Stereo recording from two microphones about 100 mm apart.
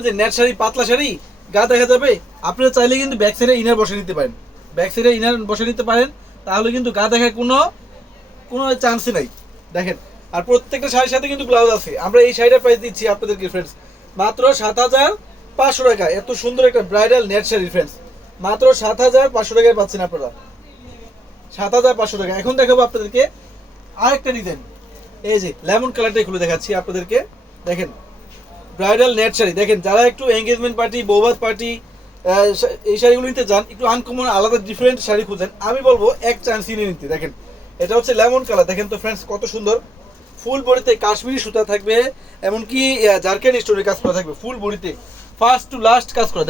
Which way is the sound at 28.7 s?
Centre (ahead or behind).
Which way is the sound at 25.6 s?
15° right (ahead or behind).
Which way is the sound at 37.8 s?
30° right (ahead or behind).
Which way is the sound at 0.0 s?
15° right (ahead or behind).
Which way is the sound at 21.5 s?
30° right (ahead or behind).